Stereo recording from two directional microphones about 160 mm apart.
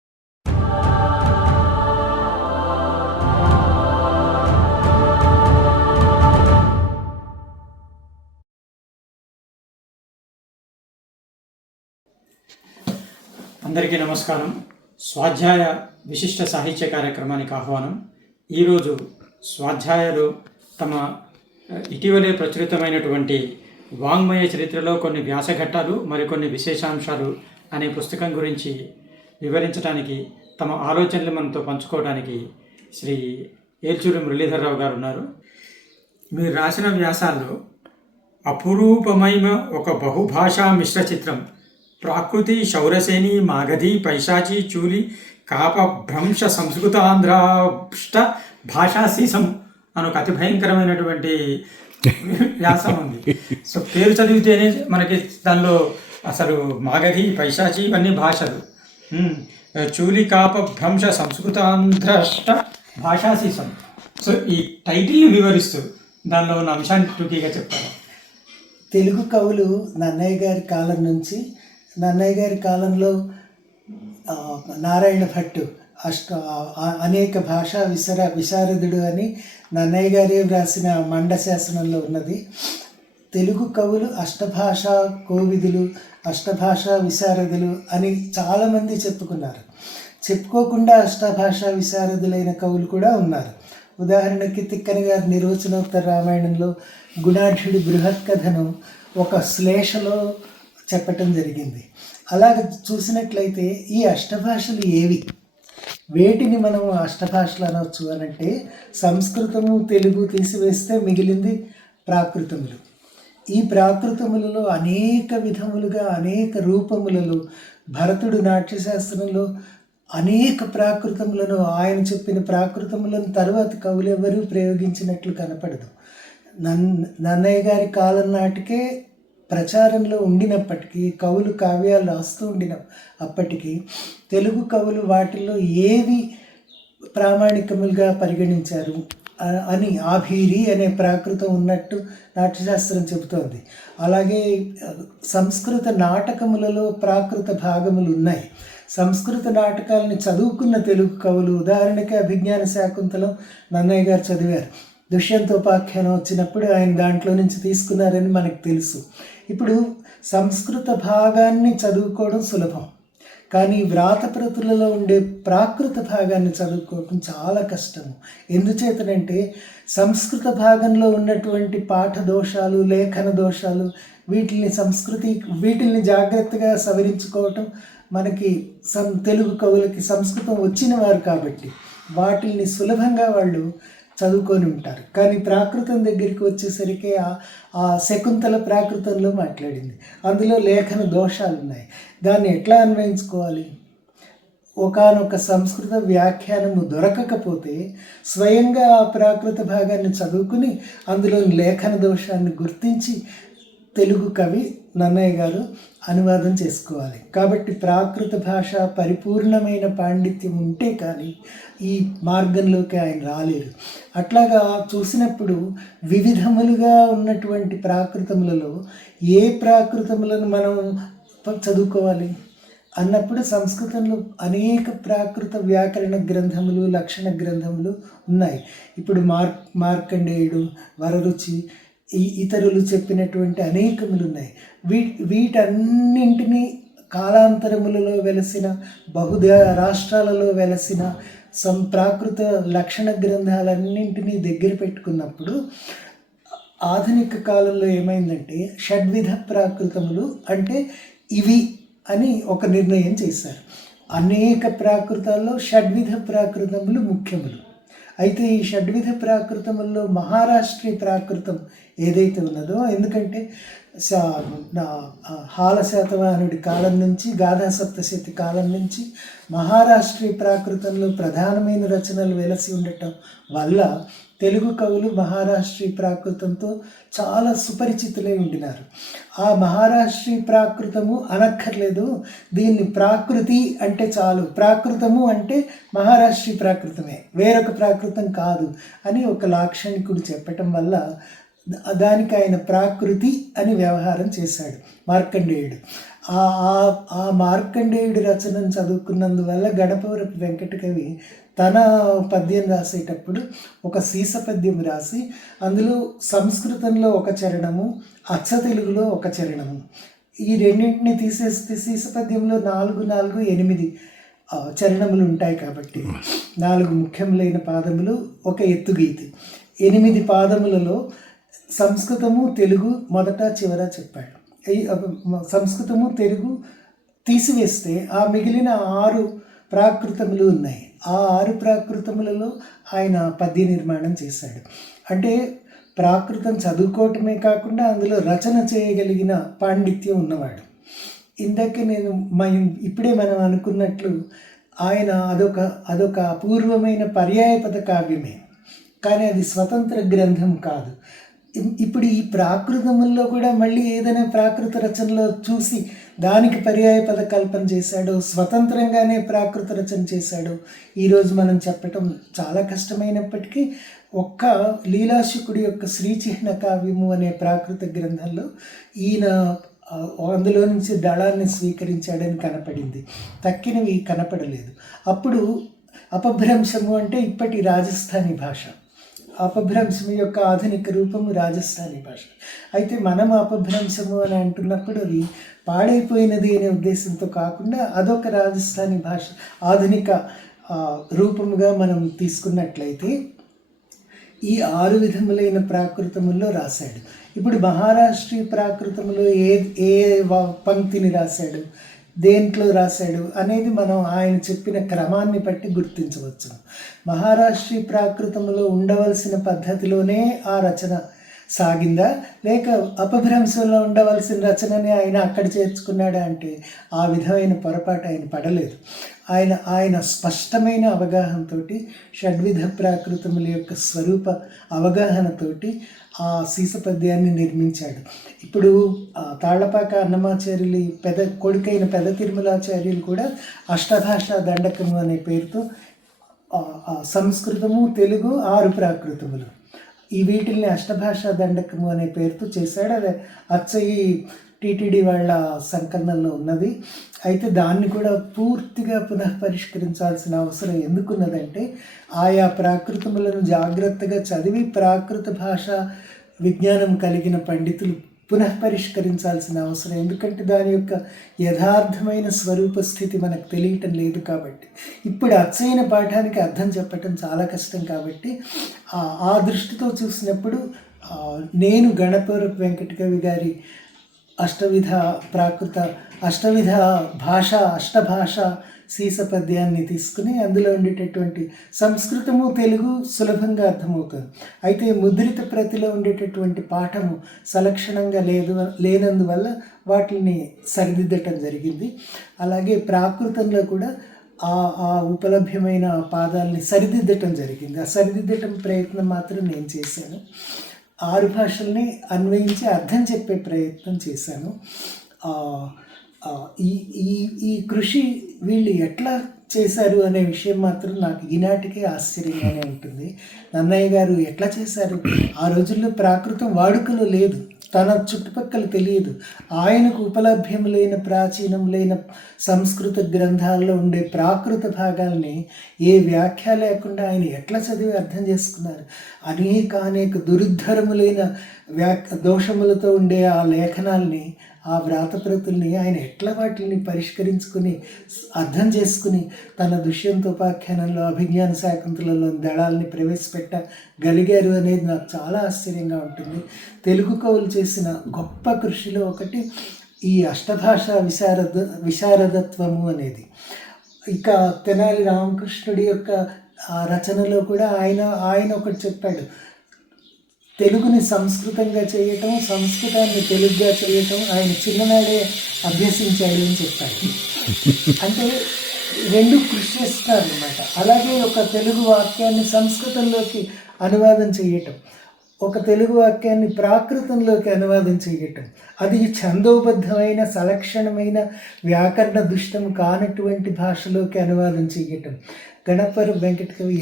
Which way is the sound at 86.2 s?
15° left (ahead or behind).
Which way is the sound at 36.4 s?
15° right (ahead or behind).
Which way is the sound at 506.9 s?
10° left (ahead or behind).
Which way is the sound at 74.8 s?
10° left (ahead or behind).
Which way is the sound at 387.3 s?
10° left (ahead or behind).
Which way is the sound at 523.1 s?
10° left (ahead or behind).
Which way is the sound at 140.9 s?
10° left (ahead or behind).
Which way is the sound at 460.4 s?
15° left (ahead or behind).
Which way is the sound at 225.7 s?
10° left (ahead or behind).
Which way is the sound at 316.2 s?
10° left (ahead or behind).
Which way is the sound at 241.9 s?
10° left (ahead or behind).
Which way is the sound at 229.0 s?
10° left (ahead or behind).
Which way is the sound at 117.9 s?
10° left (ahead or behind).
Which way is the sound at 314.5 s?
10° left (ahead or behind).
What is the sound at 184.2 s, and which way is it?
Speech, 10° left (ahead or behind).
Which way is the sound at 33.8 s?
25° right (ahead or behind).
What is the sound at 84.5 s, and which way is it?
Speech, 10° left (ahead or behind).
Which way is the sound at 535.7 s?
10° left (ahead or behind).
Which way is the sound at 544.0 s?
10° left (ahead or behind).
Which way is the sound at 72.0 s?
10° left (ahead or behind).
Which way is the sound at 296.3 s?
10° left (ahead or behind).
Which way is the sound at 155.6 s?
10° left (ahead or behind).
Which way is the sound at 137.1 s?
10° left (ahead or behind).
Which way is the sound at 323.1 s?
10° left (ahead or behind).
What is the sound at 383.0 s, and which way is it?
Speech, 10° left (ahead or behind).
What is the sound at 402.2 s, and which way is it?
Speech, 10° left (ahead or behind).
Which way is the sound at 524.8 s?
15° left (ahead or behind).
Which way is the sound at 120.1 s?
5° left (ahead or behind).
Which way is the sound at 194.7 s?
10° left (ahead or behind).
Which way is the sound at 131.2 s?
10° left (ahead or behind).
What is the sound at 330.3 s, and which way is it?
Speech, 10° left (ahead or behind).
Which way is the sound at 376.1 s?
10° left (ahead or behind).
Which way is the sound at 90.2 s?
10° left (ahead or behind).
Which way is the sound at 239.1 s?
10° left (ahead or behind).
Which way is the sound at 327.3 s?
10° left (ahead or behind).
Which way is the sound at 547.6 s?
15° left (ahead or behind).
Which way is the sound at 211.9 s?
10° left (ahead or behind).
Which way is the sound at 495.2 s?
15° left (ahead or behind).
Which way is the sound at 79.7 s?
10° left (ahead or behind).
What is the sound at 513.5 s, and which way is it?
Speech, 5° left (ahead or behind).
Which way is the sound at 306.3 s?
10° left (ahead or behind).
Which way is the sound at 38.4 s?
20° right (ahead or behind).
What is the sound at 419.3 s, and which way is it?
Speech, 10° left (ahead or behind).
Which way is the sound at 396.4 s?
15° left (ahead or behind).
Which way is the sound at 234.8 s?
10° left (ahead or behind).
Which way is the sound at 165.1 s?
10° left (ahead or behind).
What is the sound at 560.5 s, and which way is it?
Speech, 10° left (ahead or behind).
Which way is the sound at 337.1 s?
10° left (ahead or behind).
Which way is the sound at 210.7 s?
10° left (ahead or behind).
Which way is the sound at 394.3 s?
10° left (ahead or behind).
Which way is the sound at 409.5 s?
10° left (ahead or behind).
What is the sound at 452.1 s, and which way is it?
Speech, 5° left (ahead or behind).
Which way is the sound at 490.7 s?
15° left (ahead or behind).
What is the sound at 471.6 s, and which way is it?
Speech, 15° left (ahead or behind).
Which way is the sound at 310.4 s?
10° left (ahead or behind).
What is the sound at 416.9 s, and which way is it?
Speech, 10° left (ahead or behind).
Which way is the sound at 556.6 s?
15° left (ahead or behind).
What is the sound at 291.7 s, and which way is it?
Speech, 10° left (ahead or behind).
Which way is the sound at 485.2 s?
15° left (ahead or behind).